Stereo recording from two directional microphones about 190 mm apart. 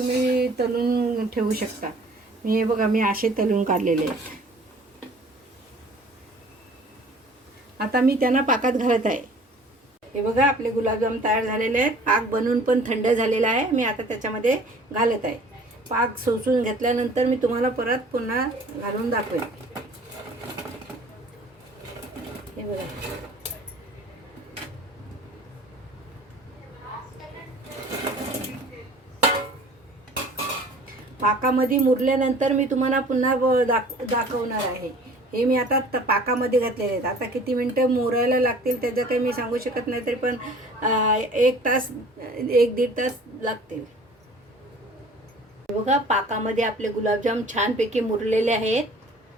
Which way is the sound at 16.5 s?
45° right (ahead or behind).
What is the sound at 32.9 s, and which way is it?
Speech, 45° right (ahead or behind).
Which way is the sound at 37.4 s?
50° right (ahead or behind).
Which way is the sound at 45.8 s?
35° right (ahead or behind).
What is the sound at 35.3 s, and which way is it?
Speech, 50° right (ahead or behind).